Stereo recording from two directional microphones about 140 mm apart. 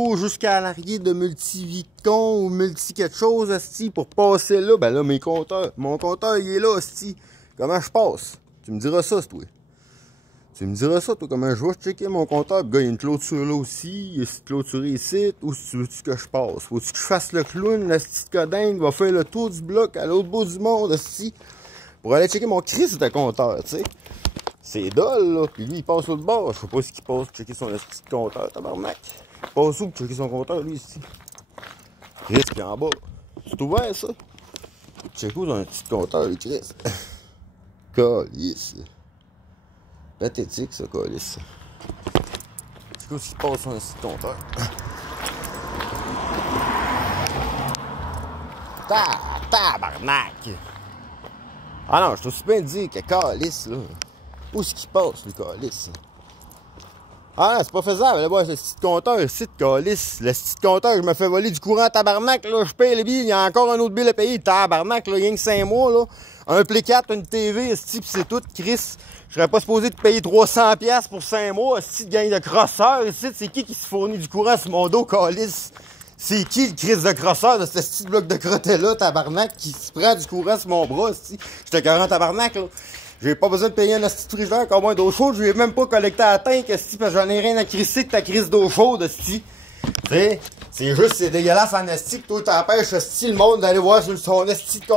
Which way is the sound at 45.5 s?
25° left (ahead or behind).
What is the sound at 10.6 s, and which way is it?
Speech, 20° right (ahead or behind).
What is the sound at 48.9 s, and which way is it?
Speech, 35° right (ahead or behind).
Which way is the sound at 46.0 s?
50° left (ahead or behind).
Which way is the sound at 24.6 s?
20° right (ahead or behind).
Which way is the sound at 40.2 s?
35° right (ahead or behind).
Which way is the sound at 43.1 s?
20° right (ahead or behind).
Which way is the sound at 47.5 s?
55° left (ahead or behind).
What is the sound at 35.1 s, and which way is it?
Speech, 20° right (ahead or behind).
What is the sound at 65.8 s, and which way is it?
Speech, 30° right (ahead or behind).